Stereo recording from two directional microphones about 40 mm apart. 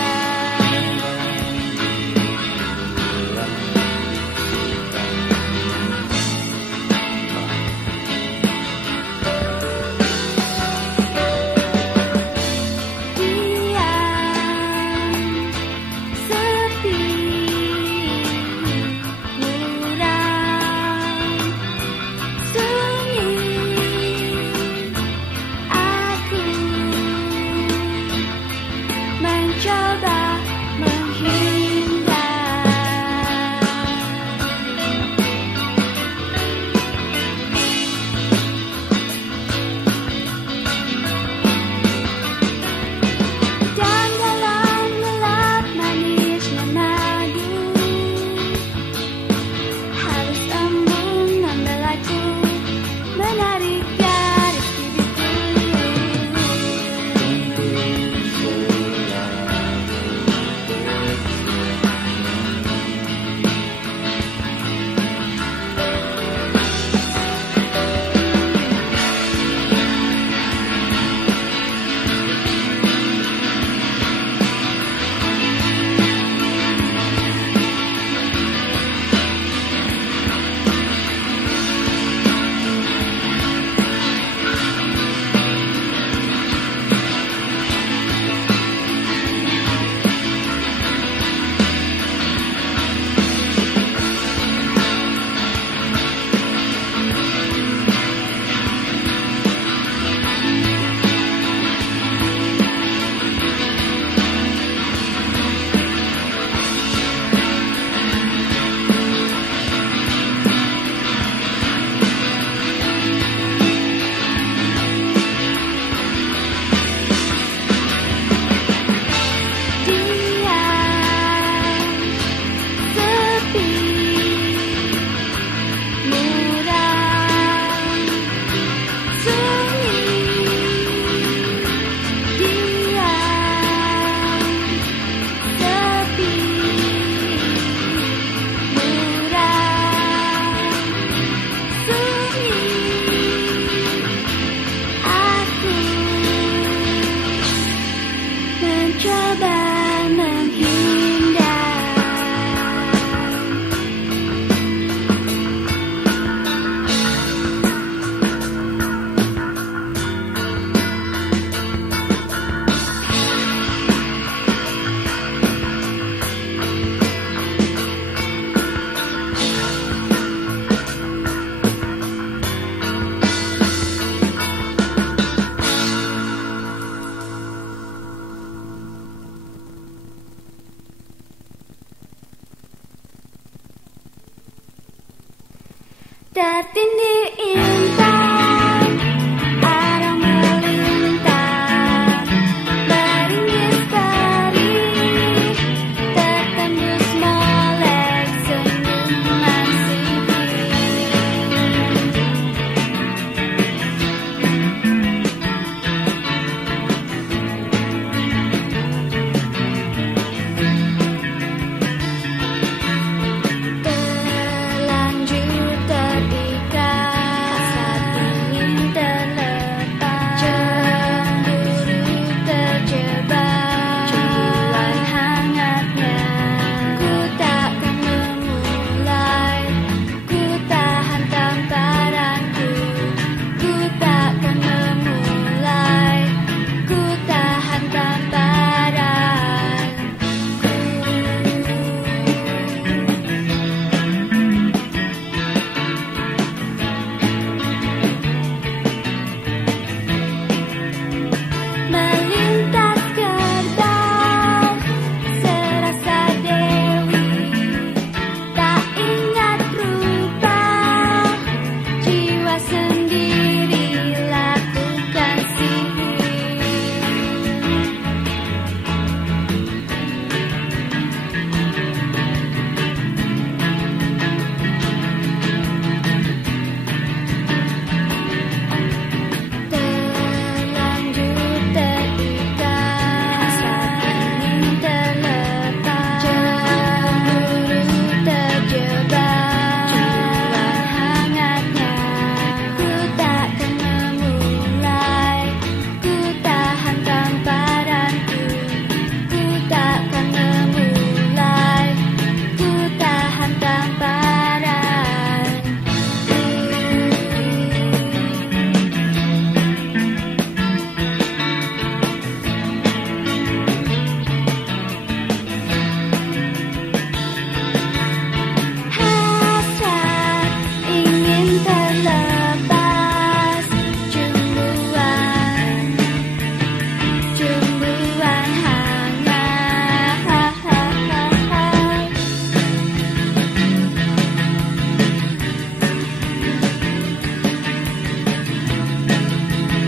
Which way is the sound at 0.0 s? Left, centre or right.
Left.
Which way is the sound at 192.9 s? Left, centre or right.
Left.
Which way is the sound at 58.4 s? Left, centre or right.
Left.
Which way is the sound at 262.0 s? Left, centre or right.
Left.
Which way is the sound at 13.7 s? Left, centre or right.
Left.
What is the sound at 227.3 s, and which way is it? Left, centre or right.
Music, left.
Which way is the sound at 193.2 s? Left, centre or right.
Left.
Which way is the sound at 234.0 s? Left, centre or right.
Left.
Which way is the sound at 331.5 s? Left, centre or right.
Left.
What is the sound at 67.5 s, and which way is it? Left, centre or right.
Music, left.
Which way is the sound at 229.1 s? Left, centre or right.
Left.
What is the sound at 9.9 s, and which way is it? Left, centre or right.
Music, left.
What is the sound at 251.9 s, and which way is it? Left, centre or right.
Music, left.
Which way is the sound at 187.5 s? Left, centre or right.
Left.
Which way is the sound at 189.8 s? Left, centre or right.
Left.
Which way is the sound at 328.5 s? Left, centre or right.
Left.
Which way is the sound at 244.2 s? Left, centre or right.
Left.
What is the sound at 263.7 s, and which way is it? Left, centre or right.
Music, left.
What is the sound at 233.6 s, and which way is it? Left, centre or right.
Music, left.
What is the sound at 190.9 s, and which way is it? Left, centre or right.
Music, left.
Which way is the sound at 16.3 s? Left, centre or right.
Left.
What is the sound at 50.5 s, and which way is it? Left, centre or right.
Music, left.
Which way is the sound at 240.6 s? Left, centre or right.
Left.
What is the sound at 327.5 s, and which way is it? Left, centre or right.
Music, left.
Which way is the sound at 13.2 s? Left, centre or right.
Left.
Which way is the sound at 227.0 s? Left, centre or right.
Left.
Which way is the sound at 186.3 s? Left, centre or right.
Left.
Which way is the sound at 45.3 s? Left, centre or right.
Left.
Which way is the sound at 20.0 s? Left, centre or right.
Left.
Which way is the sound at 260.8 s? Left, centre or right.
Left.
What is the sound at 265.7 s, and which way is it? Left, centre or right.
Music, left.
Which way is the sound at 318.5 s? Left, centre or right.
Left.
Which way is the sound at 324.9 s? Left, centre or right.
Left.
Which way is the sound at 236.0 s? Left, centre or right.
Left.